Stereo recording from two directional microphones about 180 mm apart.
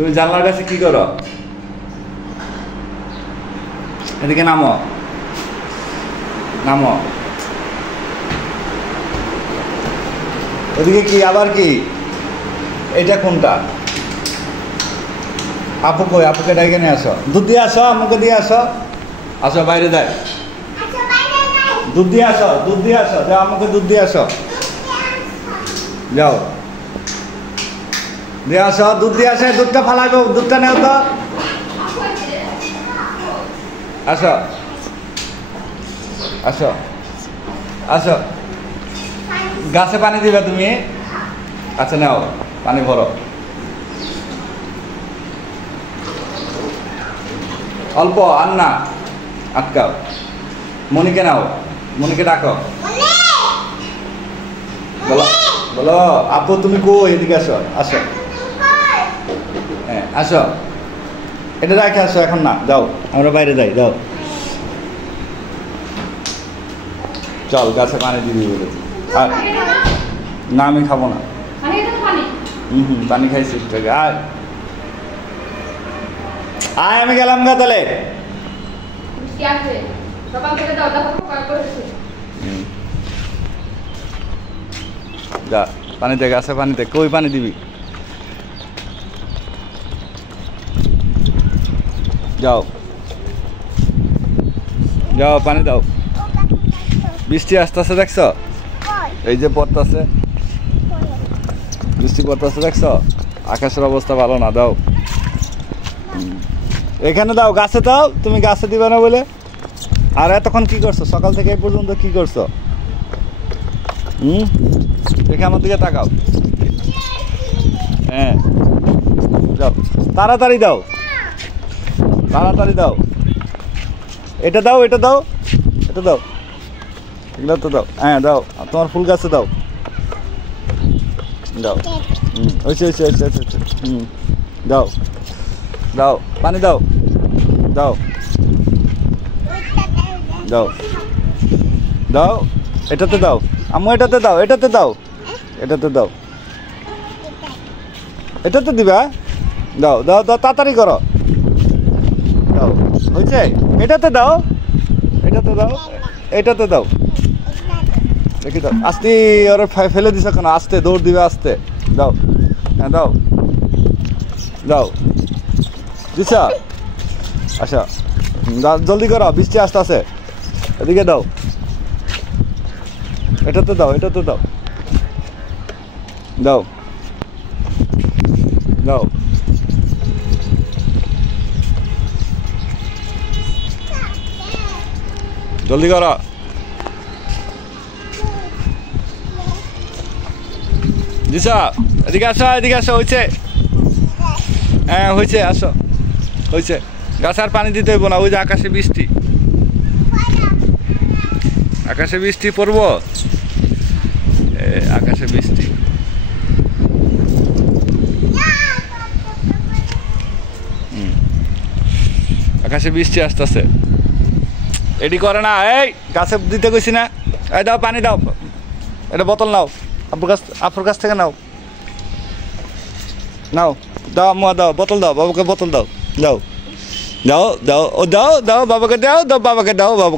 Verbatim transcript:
তুমি জানলার কাছে কি করো? এদিকে নামো, নামো। ওদিকে কি আবার কি? এটা কোনটা? আপু কই? আপুকে ডাইকে নিয়ে আসো। দুধ দিয়ে আসো, আমাকে দিয়ে আসো। আসো বাইরে যাই, দুধ দিয়ে আসো, দুধ দিয়ে আসো। যাও আমাকে দুধ দিয়ে আসো, যাও দিয়ে আসো, দুধ দিয়ে আসে। দুধটা ফালাইবো, দুধটা নেও তো। আসো আসো আসো। গাছে পানি দিবে তুমি? আচ্ছা নাও, পানি ভরো। অল্প আর না, আটকাও। মনিকে নাও, মনিকে ডাকো। বলো বলো আপু তুমি কই? এদিকে আসো, আসো। হ্যাঁ আসো, এটা রেখে আসো। এখন না, যাও আমরা বাইরে যাই, যাও। চল গাছে পানি দিয়ে দিবি বলেছি। আর না আমি খাবো না। হুম হুম পানি খাইছি। আর আয় আমি গেলাম গা তাহলে। যা পানিতে, গাছে পানিতে। কই পানি দিবি? যাও যাও পানি দাও। বৃষ্টি আসতেছে দেখছ? এই যে পড়তেছে, বৃষ্টি পড়তেছে দেখছ? আকাশের অবস্থা ভালো না। দাও এখানে দাও, গাছে দাও। তুমি গাছে দিবে না বলে। আর এতক্ষণ কি করছো? সকাল থেকে এই পর্যন্ত কি করছো? হুম দেখে আমার দিকে তাকাও। হ্যাঁ যাও, তাড়াতাড়ি দাও, তাড়াতাড়ি দাও। এটা দাও, এটা দাও, এটা দাও, এগুলো তো দাও। হ্যাঁ দাও, তোমার ফুল গাছে দাও, দাও। হুম হয়েছে হয়েছে হয়েছে হয়েছে। হুম দাও দাও, পানি দাও, দাও দাও দাও। এটাতে দাও আম্মু, এটাতে দাও, এটাতে দাও, এটাতে দাও, এটাতে দিবা। দাও দাও দাও, তাড়াতাড়ি করো। দাও হয়েছে। এটাতে দাও, এটাতে দাও, এটাতে দাও। দেখি দাও, আস্তে। ওরা ফেলে দিছে কেন? আস্তে, দৌড় দিবে আস্তে। দাও হ্যাঁ দাও দাও, দিছ। আচ্ছা জলদি করো, বৃষ্টি আসতে আছে। এদিকে দাও, এটাতে দাও, এটাতে দাও, দাও দাও। জলদি করো। দিশা এদিকে আসো, এদিকে আসো। হয়েছে? হ্যাঁ হয়েছে, আসো। হয়েছে। গাছ আর পানি দিতে হইব না। ওই যে আকাশে বৃষ্টি, আকাশে বৃষ্টি পড়বো। আকাশে বৃষ্টি। হুম আকাশে বৃষ্টি আসতেছে। এডি করে না, এই গাছে দিতে কইছি না। এই দাও পানি দাও, এটা বোতল নাও, আপুর কাছ আপুর কাছ থেকে নাও, নাও দাও আম্মা, দাও বোতল দাও, বাবাকে বোতল দাও, দাও দাও দাও ও দাও দাও বাবাকে দাও, দাও বাবাকে দাও, বাবা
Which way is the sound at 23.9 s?
20° left (ahead or behind).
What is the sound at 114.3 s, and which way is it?
Speech, 20° left (ahead or behind).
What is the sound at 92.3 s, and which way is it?
Speech, 25° left (ahead or behind).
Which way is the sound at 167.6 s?
20° left (ahead or behind).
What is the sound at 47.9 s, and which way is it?
A man's voice, 15° left (ahead or behind).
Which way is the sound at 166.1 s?
25° left (ahead or behind).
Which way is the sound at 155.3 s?
10° left (ahead or behind).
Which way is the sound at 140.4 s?
25° left (ahead or behind).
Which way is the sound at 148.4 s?
20° left (ahead or behind).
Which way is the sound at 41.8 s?
15° left (ahead or behind).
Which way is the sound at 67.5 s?
20° left (ahead or behind).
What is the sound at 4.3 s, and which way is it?
A man's voice, 20° left (ahead or behind).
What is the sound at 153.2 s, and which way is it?
Speech, 20° left (ahead or behind).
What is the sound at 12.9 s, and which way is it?
A man's voice, 20° left (ahead or behind).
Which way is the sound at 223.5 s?
20° left (ahead or behind).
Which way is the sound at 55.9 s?
20° left (ahead or behind).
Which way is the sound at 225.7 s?
40° left (ahead or behind).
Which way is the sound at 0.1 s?
15° left (ahead or behind).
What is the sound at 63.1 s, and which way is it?
A man's voice, 50° left (ahead or behind).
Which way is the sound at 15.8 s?
20° left (ahead or behind).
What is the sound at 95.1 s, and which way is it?
Speech, 15° left (ahead or behind).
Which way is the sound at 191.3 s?
10° left (ahead or behind).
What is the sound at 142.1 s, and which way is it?
A man's voice, 25° left (ahead or behind).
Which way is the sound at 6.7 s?
20° left (ahead or behind).